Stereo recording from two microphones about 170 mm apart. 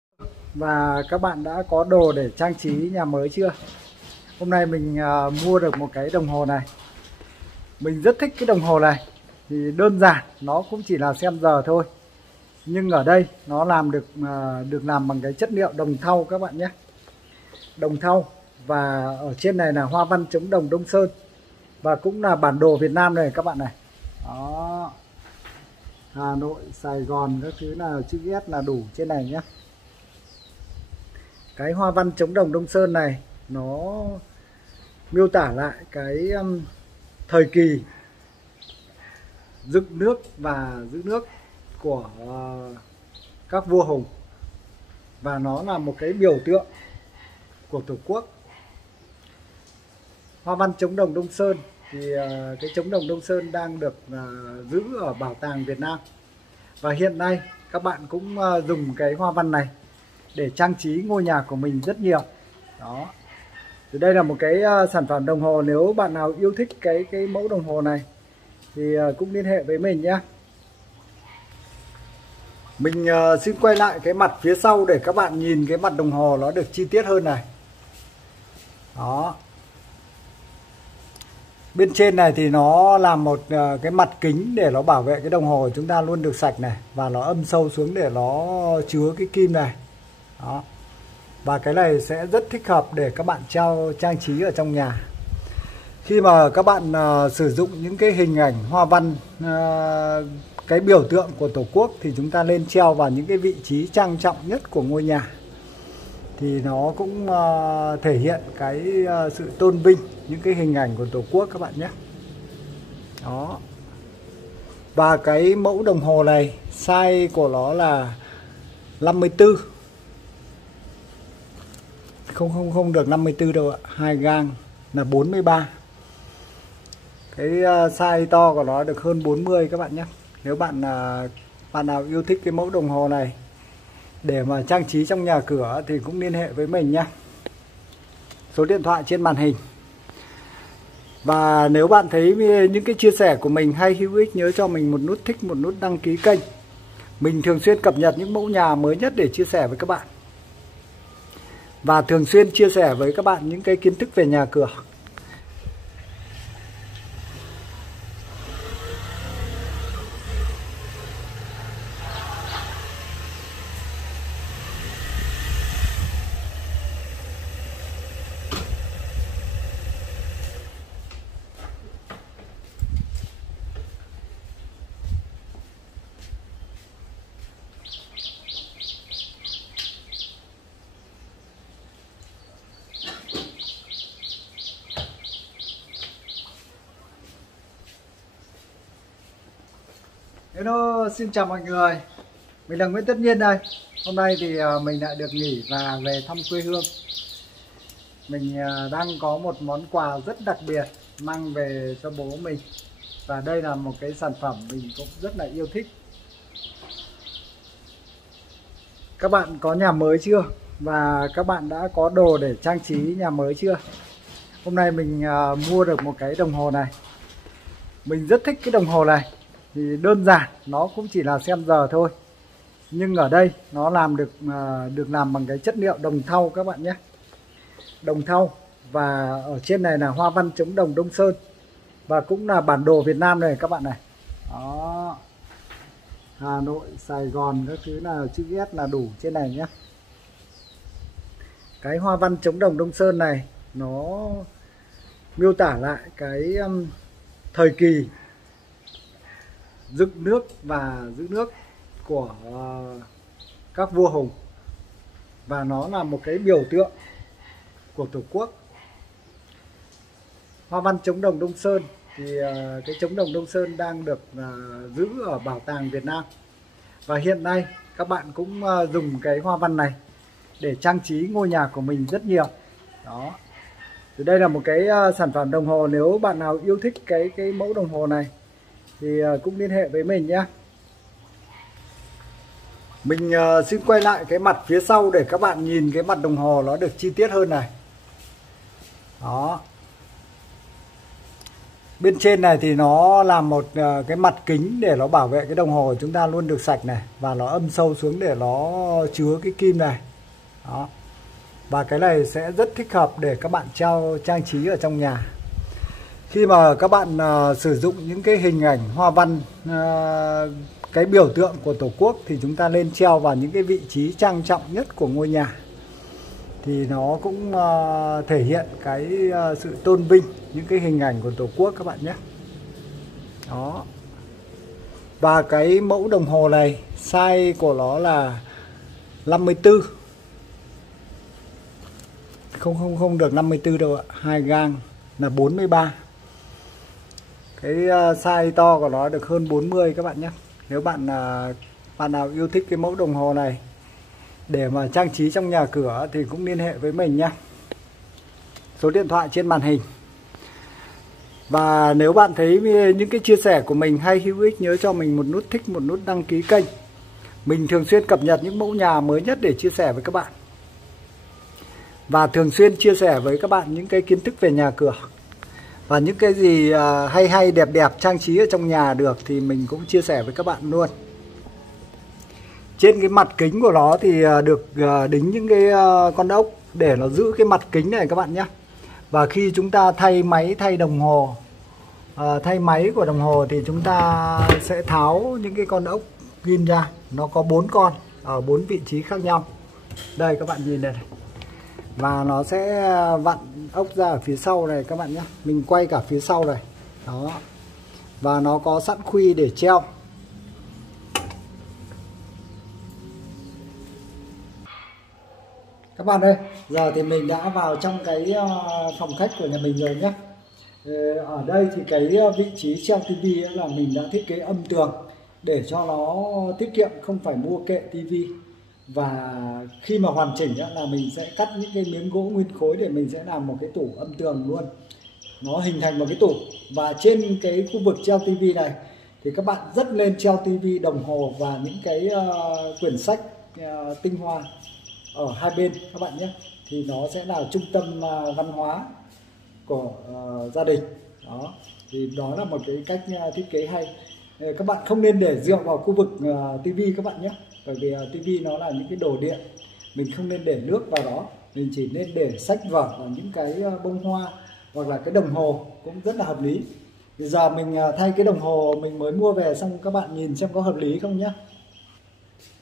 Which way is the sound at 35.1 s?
10° right (ahead or behind).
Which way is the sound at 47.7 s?
Centre (ahead or behind).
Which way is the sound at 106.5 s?
15° left (ahead or behind).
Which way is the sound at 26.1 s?
15° right (ahead or behind).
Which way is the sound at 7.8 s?
10° right (ahead or behind).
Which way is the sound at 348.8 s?
10° left (ahead or behind).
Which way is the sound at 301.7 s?
15° left (ahead or behind).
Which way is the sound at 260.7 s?
Centre (ahead or behind).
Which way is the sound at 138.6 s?
10° left (ahead or behind).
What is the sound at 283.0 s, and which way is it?
A man's voice, 10° left (ahead or behind).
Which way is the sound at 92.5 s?
10° left (ahead or behind).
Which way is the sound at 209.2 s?
10° right (ahead or behind).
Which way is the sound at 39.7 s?
Centre (ahead or behind).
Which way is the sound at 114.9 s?
15° left (ahead or behind).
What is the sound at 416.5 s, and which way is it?
A man's voice, 35° left (ahead or behind).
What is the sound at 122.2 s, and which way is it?
A man's voice, 35° left (ahead or behind).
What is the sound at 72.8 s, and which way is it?
Speech, 10° left (ahead or behind).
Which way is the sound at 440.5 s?
30° left (ahead or behind).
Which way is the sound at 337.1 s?
15° left (ahead or behind).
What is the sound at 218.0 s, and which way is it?
Speech, 10° right (ahead or behind).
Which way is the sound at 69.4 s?
10° right (ahead or behind).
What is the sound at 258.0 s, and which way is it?
Speech, centre (ahead or behind).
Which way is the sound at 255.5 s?
Centre (ahead or behind).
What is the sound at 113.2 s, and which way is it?
Speech, 15° left (ahead or behind).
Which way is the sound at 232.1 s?
10° right (ahead or behind).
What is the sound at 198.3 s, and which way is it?
Speech, 5° left (ahead or behind).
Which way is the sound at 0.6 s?
5° right (ahead or behind).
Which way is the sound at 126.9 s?
15° left (ahead or behind).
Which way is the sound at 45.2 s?
Centre (ahead or behind).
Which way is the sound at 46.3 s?
5° left (ahead or behind).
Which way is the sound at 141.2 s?
10° left (ahead or behind).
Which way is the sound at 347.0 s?
15° left (ahead or behind).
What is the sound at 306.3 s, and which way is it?
A man's voice, 15° left (ahead or behind).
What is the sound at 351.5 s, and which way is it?
Speech, 10° left (ahead or behind).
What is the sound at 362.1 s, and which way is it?
Speech, 10° left (ahead or behind).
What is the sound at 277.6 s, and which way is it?
Speech, 10° right (ahead or behind).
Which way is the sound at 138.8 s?
10° left (ahead or behind).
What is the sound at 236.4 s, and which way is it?
A man's voice, 15° right (ahead or behind).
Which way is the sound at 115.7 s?
25° left (ahead or behind).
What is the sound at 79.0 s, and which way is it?
Speech, 15° left (ahead or behind).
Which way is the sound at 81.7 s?
10° left (ahead or behind).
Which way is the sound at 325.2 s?
20° left (ahead or behind).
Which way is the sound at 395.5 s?
30° left (ahead or behind).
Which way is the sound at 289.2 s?
15° left (ahead or behind).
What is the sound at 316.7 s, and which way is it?
Speech, 20° left (ahead or behind).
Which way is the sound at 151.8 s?
10° left (ahead or behind).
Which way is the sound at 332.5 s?
35° left (ahead or behind).